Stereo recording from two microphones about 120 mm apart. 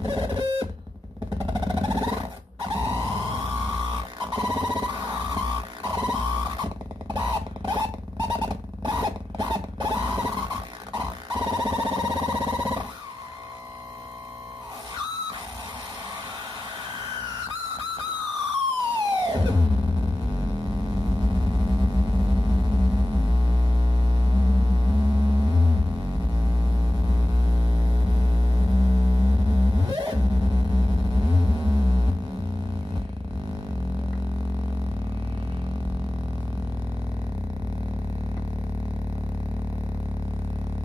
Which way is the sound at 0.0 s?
40° right (ahead or behind).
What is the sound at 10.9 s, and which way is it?
Dog, 35° right (ahead or behind).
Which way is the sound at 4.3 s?
40° right (ahead or behind).